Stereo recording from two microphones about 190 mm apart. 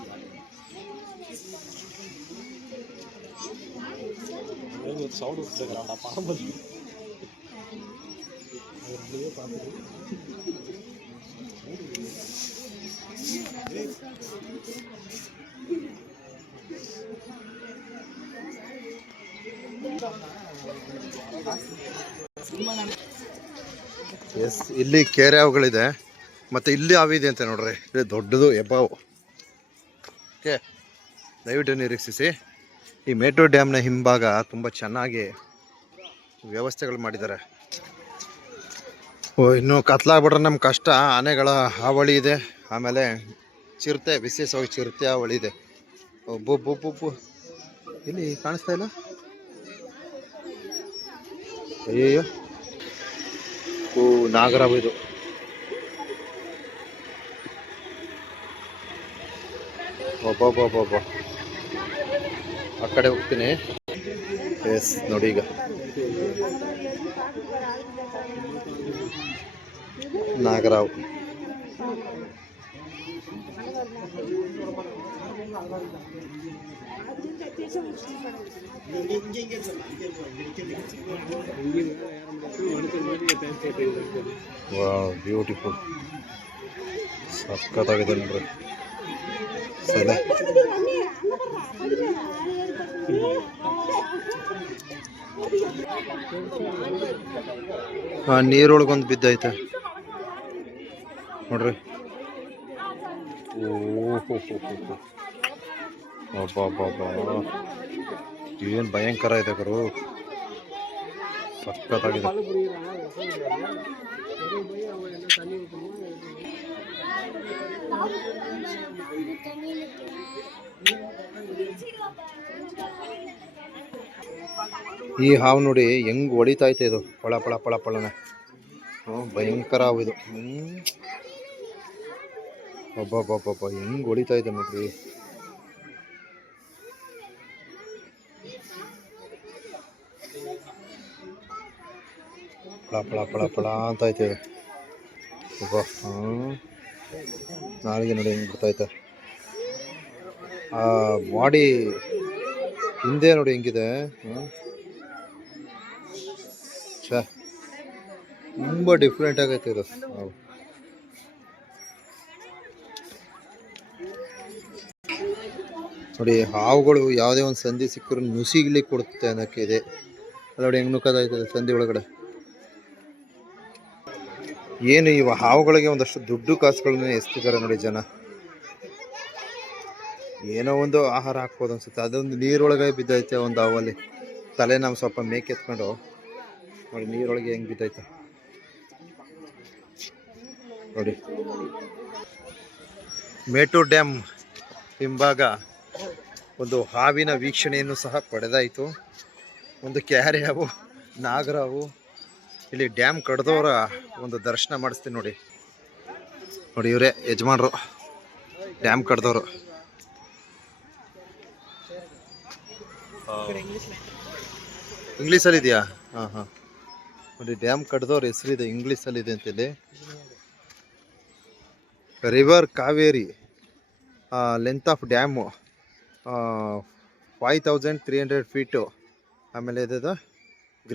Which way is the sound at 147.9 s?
Centre (ahead or behind).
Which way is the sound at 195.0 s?
10° right (ahead or behind).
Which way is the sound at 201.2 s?
15° right (ahead or behind).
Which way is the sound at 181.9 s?
Centre (ahead or behind).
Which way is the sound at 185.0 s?
Centre (ahead or behind).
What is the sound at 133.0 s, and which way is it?
Speech, 5° right (ahead or behind).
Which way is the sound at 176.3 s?
10° right (ahead or behind).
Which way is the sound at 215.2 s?
5° right (ahead or behind).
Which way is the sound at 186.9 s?
10° right (ahead or behind).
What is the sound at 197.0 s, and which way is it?
Speech, 5° right (ahead or behind).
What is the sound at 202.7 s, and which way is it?
Speech, centre (ahead or behind).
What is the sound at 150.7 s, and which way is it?
Speech, 5° right (ahead or behind).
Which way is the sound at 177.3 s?
10° left (ahead or behind).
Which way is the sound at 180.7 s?
5° right (ahead or behind).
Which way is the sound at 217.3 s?
15° left (ahead or behind).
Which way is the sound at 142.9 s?
5° right (ahead or behind).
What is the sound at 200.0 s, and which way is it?
Speech, 10° right (ahead or behind).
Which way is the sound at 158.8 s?
Centre (ahead or behind).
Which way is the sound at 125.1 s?
5° right (ahead or behind).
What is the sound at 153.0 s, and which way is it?
Speech, 5° right (ahead or behind).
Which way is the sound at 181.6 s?
25° left (ahead or behind).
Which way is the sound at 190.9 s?
10° right (ahead or behind).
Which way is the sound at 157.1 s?
5° left (ahead or behind).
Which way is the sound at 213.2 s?
15° left (ahead or behind).